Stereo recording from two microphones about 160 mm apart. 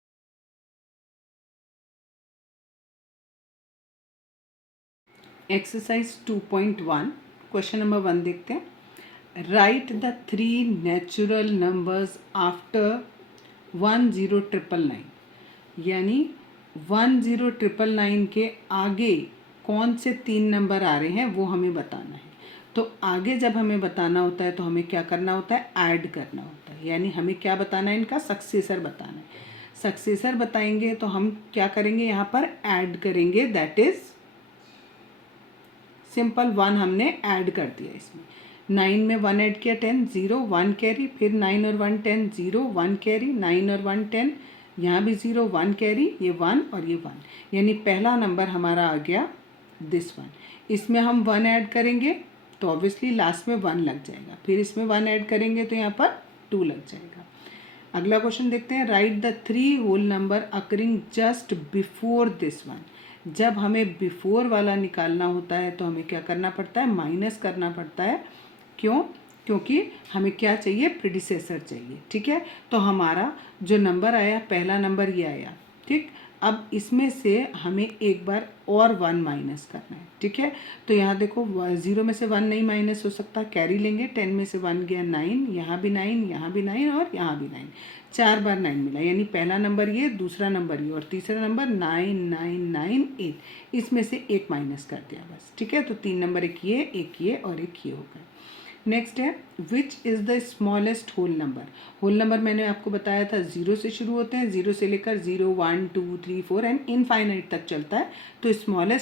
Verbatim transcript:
Exercise two point one question number one देखते हैं। Right the three natural numbers after one zero triple nine, यानी one zero triple nine के आगे कौन से तीन नंबर आ रहे हैं वो हमें बताना है। तो आगे जब हमें बताना होता है तो हमें क्या करना होता है, ऐड करना होता है, यानी हमें क्या बताना है, इनका सक्सेसर बताना है। सक्सेसर बताएंगे तो हम क्या करेंगे, यहाँ पर ऐड करेंगे, दैट इज सिंपल वन हमने ऐड कर दिया इसमें। नाइन में वन ऐड किया, टेन, ज़ीरो, वन कैरी, फिर नाइन और one ten, zero, one carry, nine और वन टेन, यहाँ भी ज़ीरो, वन कैरी, ये वन और ये वन, यानी पहला नंबर हमारा आ गया दिस वन। इसमें हम वन ऐड करेंगे तो ऑब्वियसली लास्ट में वन लग जाएगा, फिर इसमें वन ऐड करेंगे तो यहाँ पर टू लग जाएगा। अगला क्वेश्चन देखते हैं। Right the three whole number occurring just before this one. जब हमें बिफोर वाला निकालना होता है तो हमें क्या करना पड़ता है, माइनस करना पड़ता है। क्यों? क्योंकि हमें क्या चाहिए, प्रीडिसेसर चाहिए। ठीक है, तो हमारा जो नंबर आया, पहला नंबर ये आया। ठीक, अब इसमें से हमें एक बार और वन माइनस करना है। ठीक है, तो यहाँ देखो ज़ीरो में से वन नहीं माइनस हो सकता, कैरी लेंगे। टेन में से वन गया नाइन, यहाँ भी नाइन, यहाँ भी नाइन और यहाँ भी नाइन, चार बार नाइन मिला, यानी पहला नंबर ये, दूसरा नंबर ये और तीसरा number nine nine nine eight. इसमें से एक माइनस कर दिया बस। ठीक है, तो तीन नंबर, एक ये, एक ये और एक ये हो गए। नेक्स्ट है which is the smallest whole number. Whole number मैंने आपको बताया था ज़ीरो से शुरू होते हैं, ज़ीरो से लेकर zero one two three four and infinite तक चलता है। तो स्मॉलेस्ट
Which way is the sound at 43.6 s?
45° left (ahead or behind).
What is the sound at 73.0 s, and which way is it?
A woman's voice, 50° left (ahead or behind).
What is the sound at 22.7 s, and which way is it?
Speech, 50° left (ahead or behind).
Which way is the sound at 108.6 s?
35° left (ahead or behind).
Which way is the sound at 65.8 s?
45° left (ahead or behind).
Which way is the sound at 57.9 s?
50° left (ahead or behind).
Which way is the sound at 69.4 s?
45° left (ahead or behind).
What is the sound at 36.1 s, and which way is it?
Speech, 40° left (ahead or behind).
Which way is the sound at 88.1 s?
50° left (ahead or behind).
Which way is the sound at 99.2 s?
50° left (ahead or behind).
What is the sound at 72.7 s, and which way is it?
Speech, 30° left (ahead or behind).